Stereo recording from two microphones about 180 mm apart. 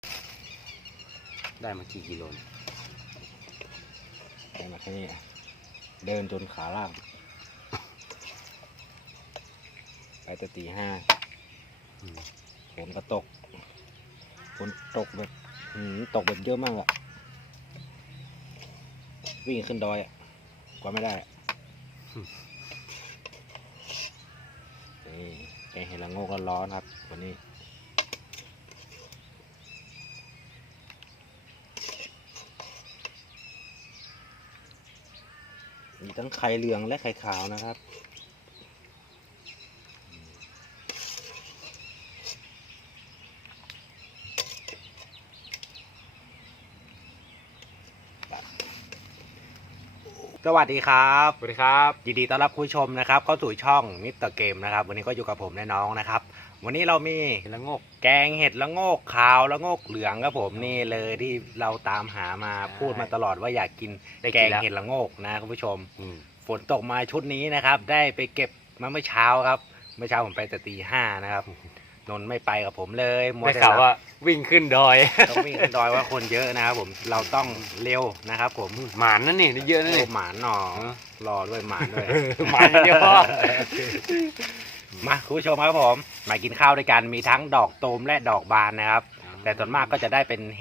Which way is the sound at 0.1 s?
10° left (ahead or behind).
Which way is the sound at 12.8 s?
35° left (ahead or behind).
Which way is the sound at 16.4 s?
30° left (ahead or behind).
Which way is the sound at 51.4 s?
15° left (ahead or behind).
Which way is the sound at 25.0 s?
30° left (ahead or behind).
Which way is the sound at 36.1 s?
35° left (ahead or behind).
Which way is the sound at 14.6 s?
35° left (ahead or behind).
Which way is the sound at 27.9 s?
35° left (ahead or behind).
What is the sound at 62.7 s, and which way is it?
Speech, 15° left (ahead or behind).